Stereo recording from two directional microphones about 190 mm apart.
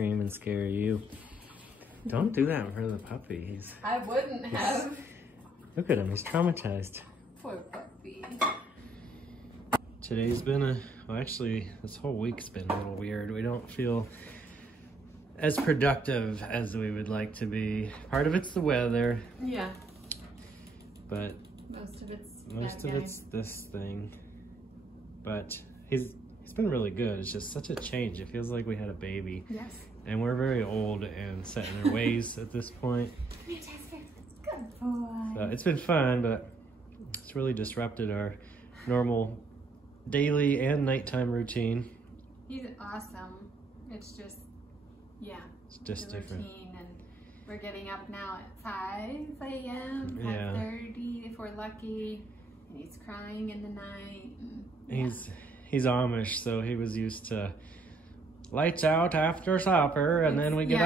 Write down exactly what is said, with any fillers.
scream and scare you. Don't do that in front of the puppy. He's, I wouldn't have. Look at him, he's traumatized. Poor puppy. Today's been a, well actually this whole week's been a little weird. We don't feel as productive as we would like to be. Part of it's the weather. Yeah. But most of it's most of guy. it's this thing. But he's he's been really good. It's just such a change. It feels like we had a baby. Yes. And we're very old and set in our ways at this point. Good boy. So it's been fun, but it's really disrupted our normal daily and nighttime routine. He's awesome. It's just, yeah. It's just different. Routine, and we're getting up now at five A M Yeah. five thirty if we're lucky. And he's crying in the night. And, yeah. He's he's Amish, so he was used to lights out after supper, and then we get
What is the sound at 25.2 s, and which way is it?
Speech, 10° left (ahead or behind).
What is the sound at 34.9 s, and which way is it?
Speech, 5° left (ahead or behind).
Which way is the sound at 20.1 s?
10° left (ahead or behind).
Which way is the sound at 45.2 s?
10° left (ahead or behind).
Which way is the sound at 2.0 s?
10° right (ahead or behind).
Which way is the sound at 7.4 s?
5° left (ahead or behind).